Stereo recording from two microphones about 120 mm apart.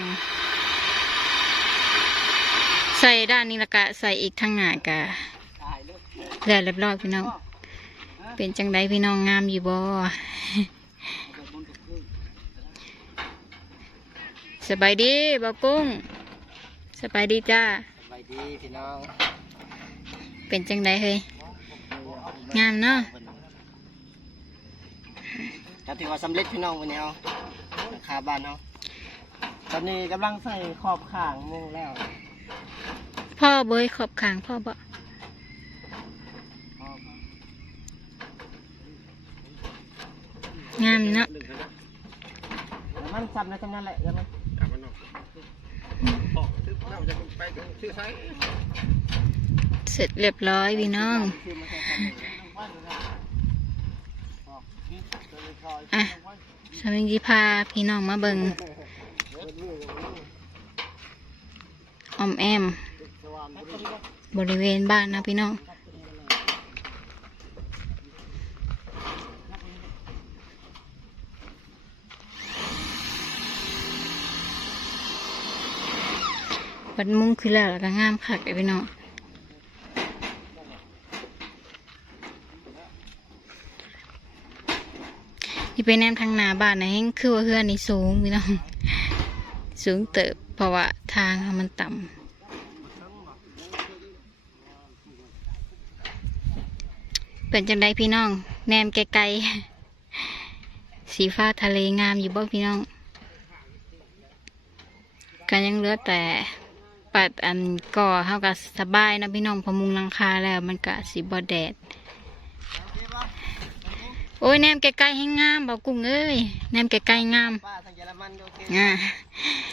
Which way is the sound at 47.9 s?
5° left (ahead or behind).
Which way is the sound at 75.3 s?
35° right (ahead or behind).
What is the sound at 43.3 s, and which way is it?
Speech, 10° right (ahead or behind).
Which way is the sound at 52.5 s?
Centre (ahead or behind).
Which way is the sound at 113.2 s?
Centre (ahead or behind).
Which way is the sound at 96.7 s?
Centre (ahead or behind).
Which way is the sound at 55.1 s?
Centre (ahead or behind).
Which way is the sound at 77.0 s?
15° left (ahead or behind).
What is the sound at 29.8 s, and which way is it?
Speech, 15° right (ahead or behind).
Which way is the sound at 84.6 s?
10° right (ahead or behind).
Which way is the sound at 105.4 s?
Centre (ahead or behind).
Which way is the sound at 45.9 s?
15° left (ahead or behind).